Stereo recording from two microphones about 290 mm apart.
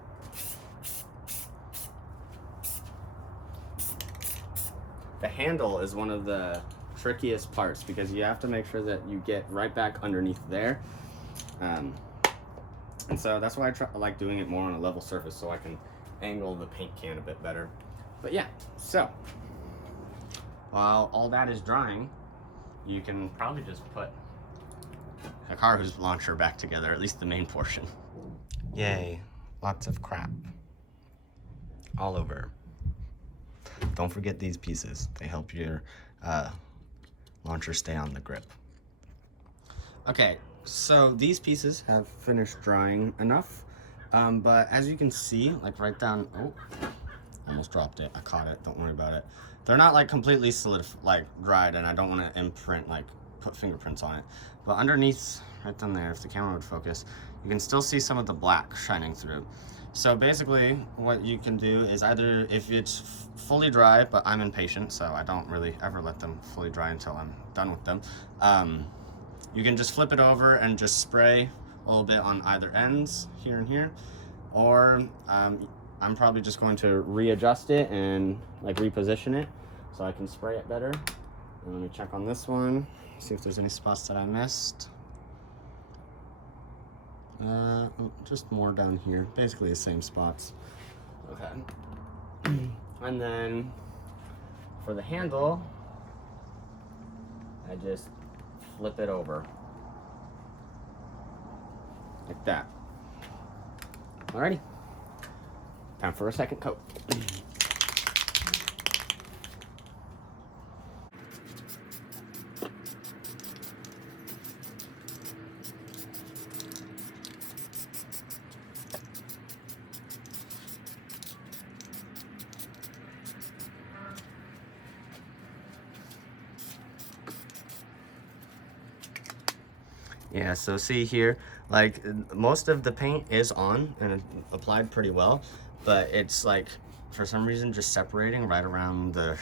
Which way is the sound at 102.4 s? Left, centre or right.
Centre.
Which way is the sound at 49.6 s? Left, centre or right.
Right.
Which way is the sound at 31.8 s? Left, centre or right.
Centre.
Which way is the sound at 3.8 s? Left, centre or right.
Centre.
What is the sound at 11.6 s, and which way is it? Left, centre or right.
Speech, right.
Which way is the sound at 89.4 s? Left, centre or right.
Right.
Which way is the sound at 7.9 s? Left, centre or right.
Right.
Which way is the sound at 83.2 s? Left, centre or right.
Right.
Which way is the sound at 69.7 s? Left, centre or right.
Right.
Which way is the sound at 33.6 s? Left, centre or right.
Centre.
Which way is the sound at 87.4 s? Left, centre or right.
Right.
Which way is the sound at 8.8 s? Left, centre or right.
Centre.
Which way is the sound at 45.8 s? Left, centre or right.
Centre.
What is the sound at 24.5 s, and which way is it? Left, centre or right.
Drip, centre.